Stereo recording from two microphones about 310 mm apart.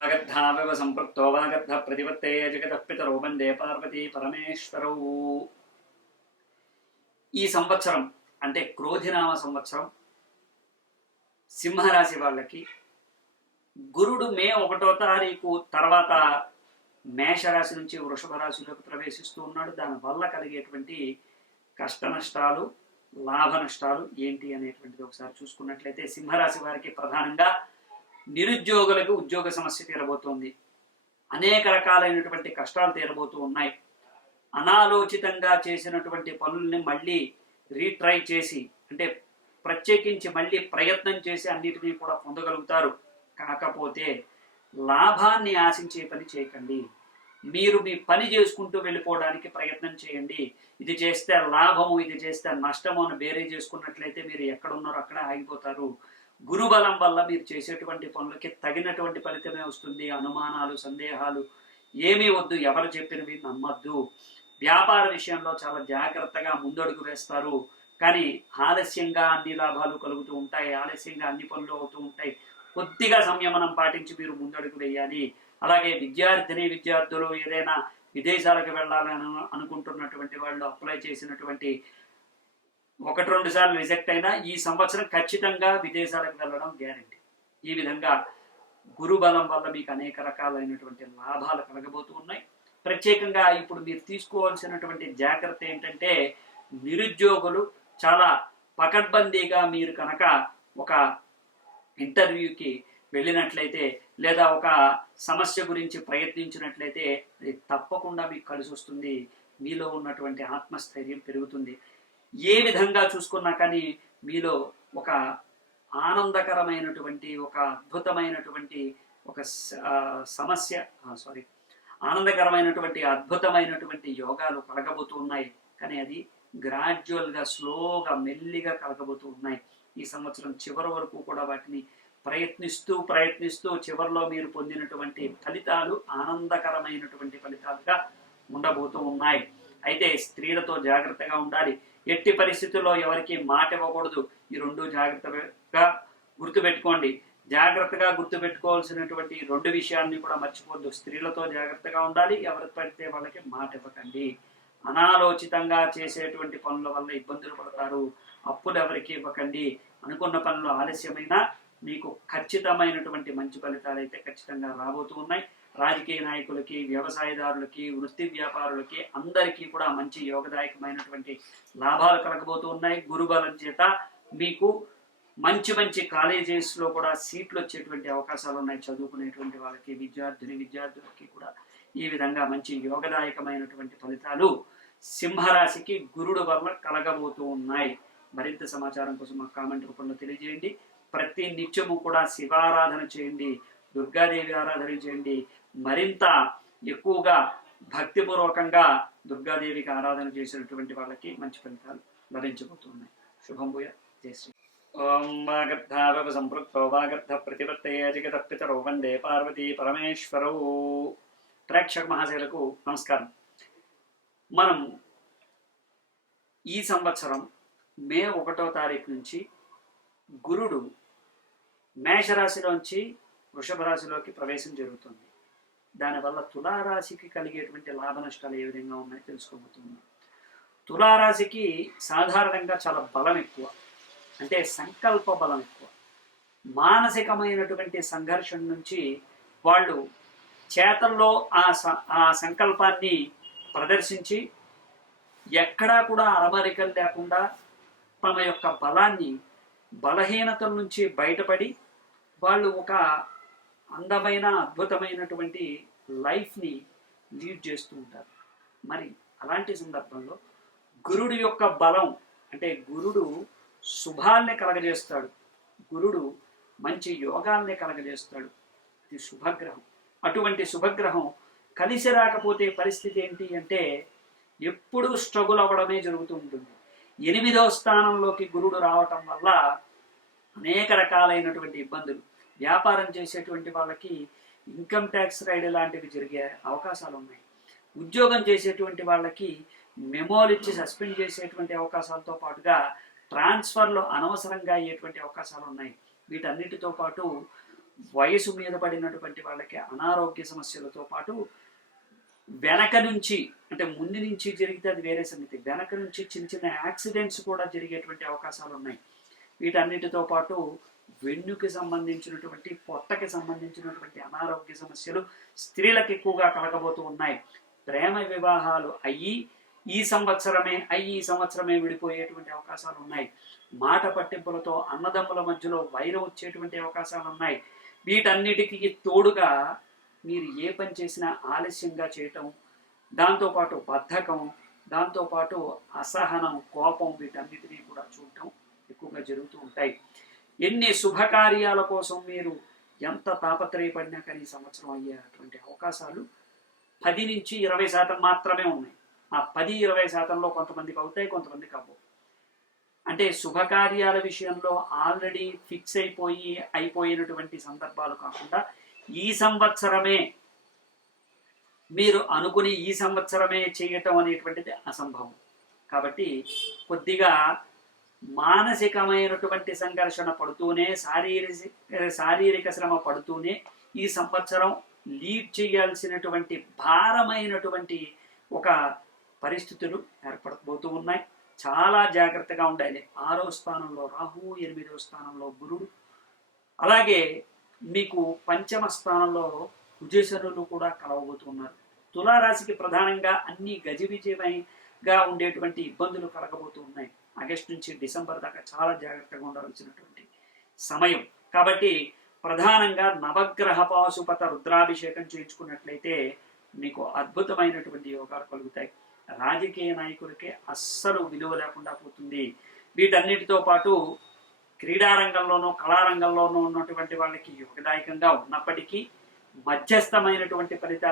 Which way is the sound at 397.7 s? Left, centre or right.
Centre.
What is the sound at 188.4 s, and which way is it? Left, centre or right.
Speech, centre.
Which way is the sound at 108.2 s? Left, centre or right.
Centre.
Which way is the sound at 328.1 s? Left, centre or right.
Centre.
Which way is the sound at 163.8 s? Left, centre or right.
Centre.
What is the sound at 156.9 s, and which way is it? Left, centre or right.
A man's voice, centre.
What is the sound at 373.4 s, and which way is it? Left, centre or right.
Speech, centre.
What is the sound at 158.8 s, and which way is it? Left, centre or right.
A man's voice, centre.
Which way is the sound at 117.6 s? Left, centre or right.
Centre.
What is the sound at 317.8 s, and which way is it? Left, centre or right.
Speech, centre.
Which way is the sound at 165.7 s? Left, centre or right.
Centre.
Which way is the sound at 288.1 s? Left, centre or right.
Centre.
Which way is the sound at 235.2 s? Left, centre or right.
Centre.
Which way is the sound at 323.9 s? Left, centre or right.
Centre.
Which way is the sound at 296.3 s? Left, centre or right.
Centre.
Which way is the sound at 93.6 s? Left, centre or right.
Centre.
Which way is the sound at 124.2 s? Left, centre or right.
Centre.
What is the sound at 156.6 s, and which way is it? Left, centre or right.
A man's voice, left.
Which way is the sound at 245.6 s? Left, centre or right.
Centre.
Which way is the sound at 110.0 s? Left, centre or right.
Centre.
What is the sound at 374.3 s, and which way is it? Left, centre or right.
Speech, centre.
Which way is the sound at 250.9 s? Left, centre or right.
Centre.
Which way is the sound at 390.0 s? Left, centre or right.
Centre.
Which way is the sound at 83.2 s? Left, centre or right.
Centre.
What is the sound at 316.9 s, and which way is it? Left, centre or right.
Speech, left.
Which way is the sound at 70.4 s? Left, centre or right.
Centre.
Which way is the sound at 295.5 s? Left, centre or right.
Centre.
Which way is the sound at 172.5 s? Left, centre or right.
Left.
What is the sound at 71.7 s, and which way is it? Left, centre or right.
Speech, left.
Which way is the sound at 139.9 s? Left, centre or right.
Centre.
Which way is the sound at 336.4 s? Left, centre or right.
Left.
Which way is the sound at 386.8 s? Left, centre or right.
Centre.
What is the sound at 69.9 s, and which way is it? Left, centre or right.
Speech, left.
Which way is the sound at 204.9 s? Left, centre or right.
Centre.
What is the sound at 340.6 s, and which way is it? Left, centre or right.
Speech, centre.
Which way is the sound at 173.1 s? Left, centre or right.
Centre.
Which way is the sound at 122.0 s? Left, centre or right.
Centre.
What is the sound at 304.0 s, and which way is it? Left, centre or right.
Speech, centre.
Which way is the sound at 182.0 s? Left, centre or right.
Centre.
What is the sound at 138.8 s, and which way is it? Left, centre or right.
Speech, left.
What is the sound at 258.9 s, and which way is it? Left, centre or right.
Speech, centre.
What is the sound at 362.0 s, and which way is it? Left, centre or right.
Speech, centre.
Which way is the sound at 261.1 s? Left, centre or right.
Centre.